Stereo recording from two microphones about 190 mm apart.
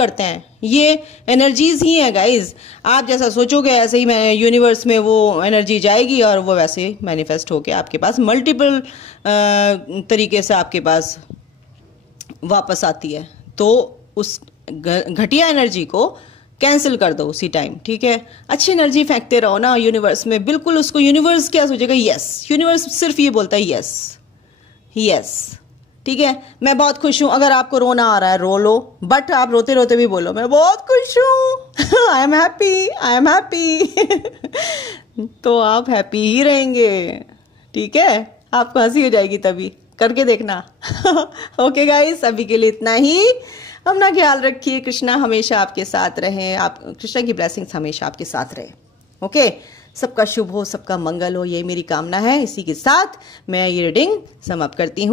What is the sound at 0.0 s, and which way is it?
A woman's voice, 30° left (ahead or behind).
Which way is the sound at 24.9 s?
30° left (ahead or behind).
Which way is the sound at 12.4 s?
35° left (ahead or behind).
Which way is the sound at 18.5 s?
30° left (ahead or behind).